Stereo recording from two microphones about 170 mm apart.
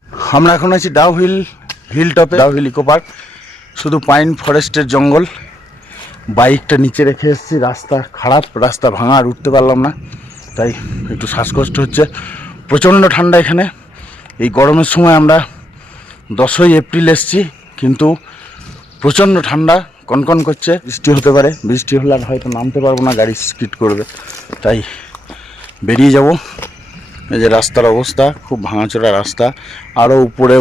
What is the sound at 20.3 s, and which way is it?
A man's voice, 15° left (ahead or behind).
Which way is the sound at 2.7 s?
20° left (ahead or behind).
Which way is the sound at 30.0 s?
15° left (ahead or behind).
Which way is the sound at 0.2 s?
20° left (ahead or behind).